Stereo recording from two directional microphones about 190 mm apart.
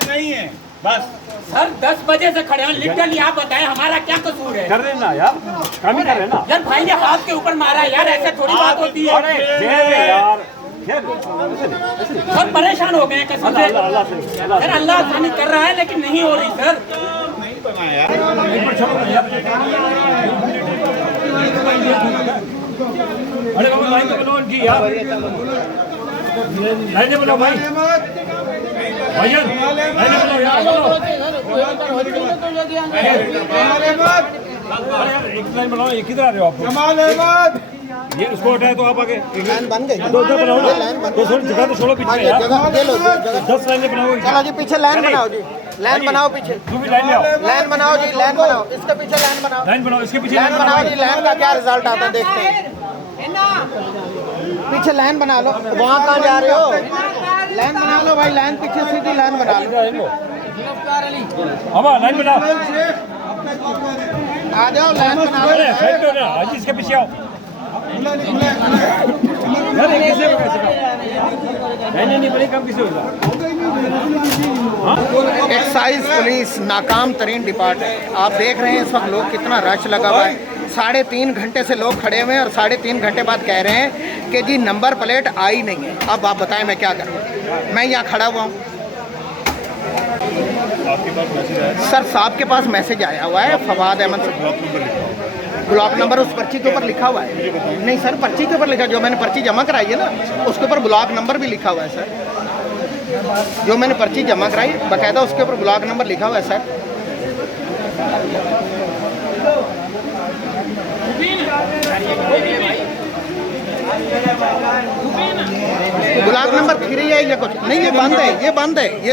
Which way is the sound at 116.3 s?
Centre (ahead or behind).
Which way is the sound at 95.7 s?
5° right (ahead or behind).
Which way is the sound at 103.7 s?
Centre (ahead or behind).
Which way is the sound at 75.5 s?
5° right (ahead or behind).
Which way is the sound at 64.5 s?
50° right (ahead or behind).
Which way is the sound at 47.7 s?
25° right (ahead or behind).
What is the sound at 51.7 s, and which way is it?
Speech, 15° right (ahead or behind).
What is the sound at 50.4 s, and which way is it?
A man's voice, 25° right (ahead or behind).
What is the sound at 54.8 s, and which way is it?
A man's voice, 45° right (ahead or behind).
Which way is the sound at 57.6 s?
55° right (ahead or behind).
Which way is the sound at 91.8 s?
5° right (ahead or behind).